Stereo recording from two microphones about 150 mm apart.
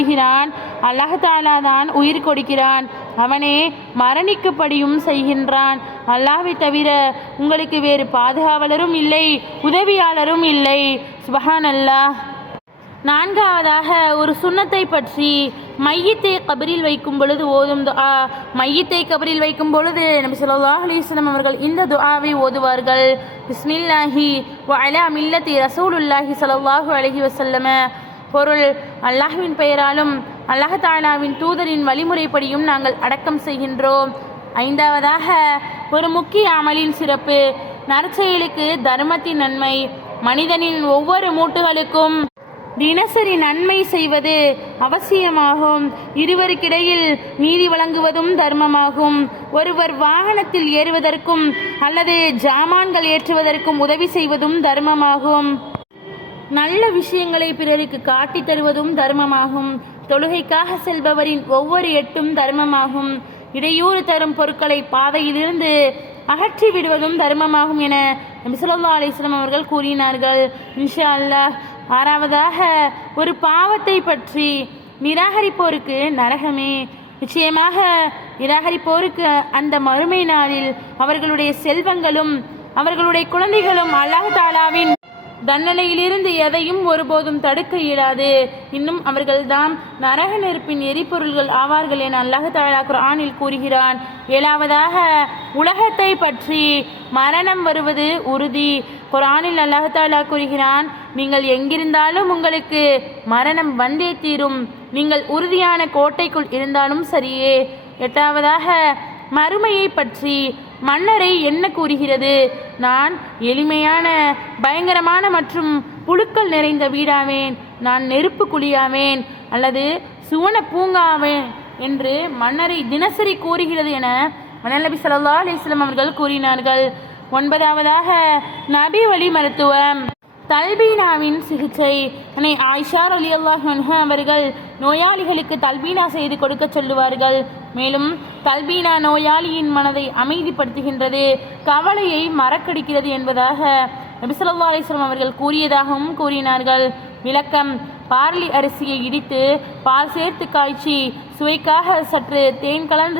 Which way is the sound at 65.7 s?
55° left (ahead or behind).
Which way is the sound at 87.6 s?
35° left (ahead or behind).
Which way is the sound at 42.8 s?
55° left (ahead or behind).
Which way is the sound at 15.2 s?
Centre (ahead or behind).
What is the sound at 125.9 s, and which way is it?
A woman's voice, 35° left (ahead or behind).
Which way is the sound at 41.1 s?
40° left (ahead or behind).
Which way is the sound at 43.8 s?
60° left (ahead or behind).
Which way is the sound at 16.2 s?
35° left (ahead or behind).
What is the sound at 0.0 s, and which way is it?
A woman's voice, 50° left (ahead or behind).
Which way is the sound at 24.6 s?
20° left (ahead or behind).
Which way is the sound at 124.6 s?
15° left (ahead or behind).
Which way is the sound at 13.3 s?
35° left (ahead or behind).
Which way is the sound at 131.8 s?
45° left (ahead or behind).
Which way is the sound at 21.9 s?
30° left (ahead or behind).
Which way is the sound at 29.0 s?
25° left (ahead or behind).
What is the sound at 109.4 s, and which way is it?
A woman's voice, 40° left (ahead or behind).